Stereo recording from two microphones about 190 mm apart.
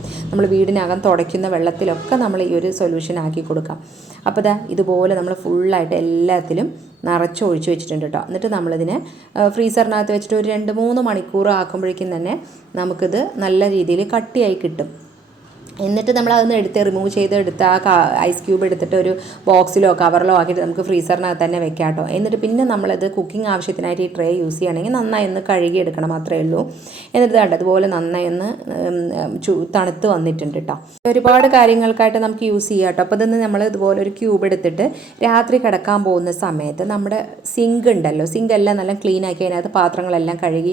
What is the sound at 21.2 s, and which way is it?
A woman's voice, 5° right (ahead or behind).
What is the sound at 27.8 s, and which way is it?
Speech, 10° right (ahead or behind).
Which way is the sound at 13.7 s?
5° right (ahead or behind).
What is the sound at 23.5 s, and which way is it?
A woman's voice, 5° right (ahead or behind).